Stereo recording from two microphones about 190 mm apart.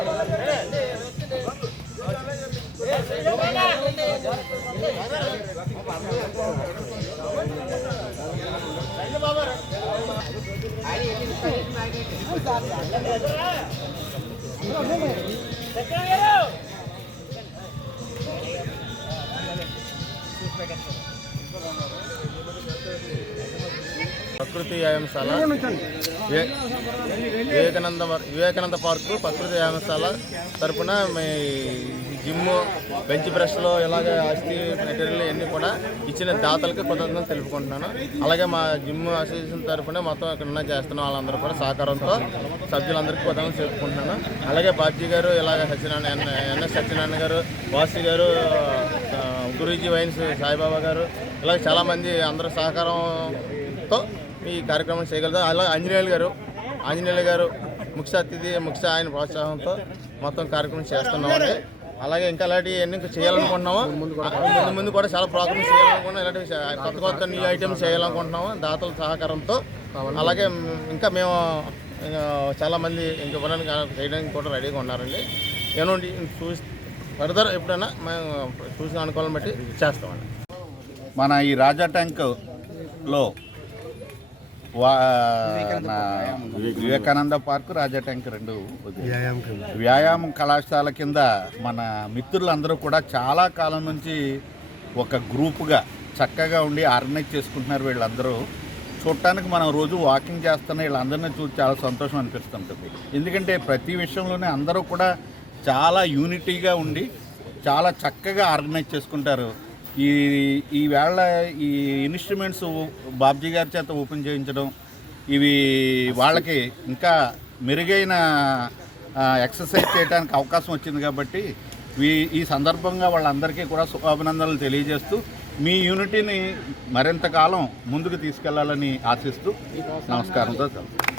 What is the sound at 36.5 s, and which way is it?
Speech, 5° left (ahead or behind).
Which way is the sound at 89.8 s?
10° left (ahead or behind).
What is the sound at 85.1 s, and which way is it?
Speech, 10° left (ahead or behind).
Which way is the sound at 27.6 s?
5° left (ahead or behind).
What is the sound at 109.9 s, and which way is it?
A man's voice, 5° left (ahead or behind).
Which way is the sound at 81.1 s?
5° left (ahead or behind).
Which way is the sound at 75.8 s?
10° left (ahead or behind).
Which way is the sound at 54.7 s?
5° left (ahead or behind).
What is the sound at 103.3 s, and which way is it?
Speech, 5° left (ahead or behind).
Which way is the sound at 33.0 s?
Centre (ahead or behind).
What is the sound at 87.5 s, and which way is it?
Speech, 10° left (ahead or behind).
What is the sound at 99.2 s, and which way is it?
Speech, 5° left (ahead or behind).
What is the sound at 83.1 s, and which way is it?
Speech, 30° left (ahead or behind).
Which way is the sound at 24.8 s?
5° left (ahead or behind).